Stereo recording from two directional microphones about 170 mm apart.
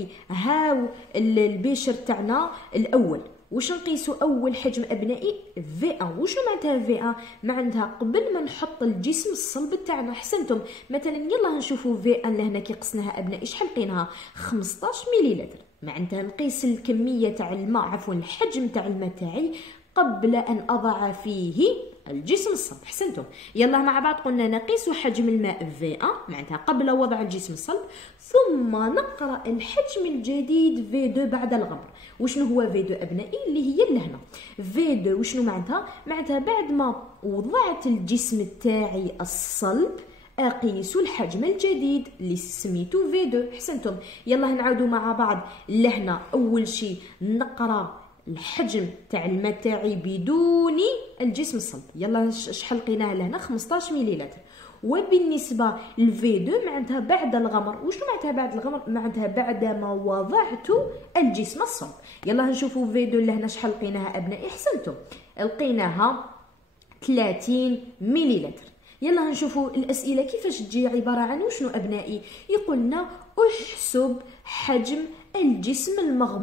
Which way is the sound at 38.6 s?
25° left (ahead or behind).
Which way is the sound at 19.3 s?
25° left (ahead or behind).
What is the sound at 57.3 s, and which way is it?
A woman's voice, 20° left (ahead or behind).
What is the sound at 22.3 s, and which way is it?
A woman's voice, 35° left (ahead or behind).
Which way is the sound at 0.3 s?
25° left (ahead or behind).